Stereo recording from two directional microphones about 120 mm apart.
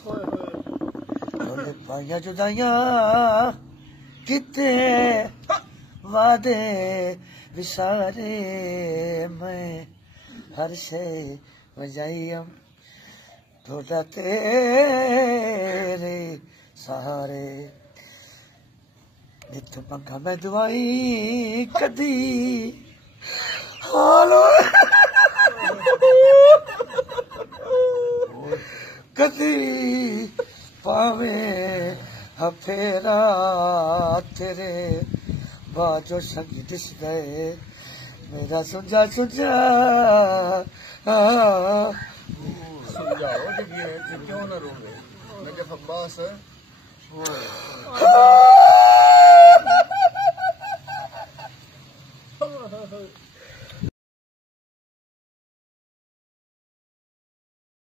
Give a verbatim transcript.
ਓਏ ਪਾਇਆ ਜੁਦਾਈਆਂ ਕਿਤੇ ਵਾਦੇ ਵਿਸਾਰੇ ਮੈਂ ਹਰ ਸ਼ੈ ਵਜਾਈਆਂ थोड़ा तेरे सहारे नित मंगा मैं दवाई कदी हालो कदी पावे हफेरा तेरे बाजो संगी दिस गए मेरा सुझा सुझा समझाओ क्यों ना रोवे मैं क्या फब्बास है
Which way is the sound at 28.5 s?
30° left (ahead or behind).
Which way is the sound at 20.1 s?
35° left (ahead or behind).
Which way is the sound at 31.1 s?
35° left (ahead or behind).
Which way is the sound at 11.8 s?
30° left (ahead or behind).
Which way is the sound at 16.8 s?
30° left (ahead or behind).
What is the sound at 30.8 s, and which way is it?
Mantra, 35° left (ahead or behind).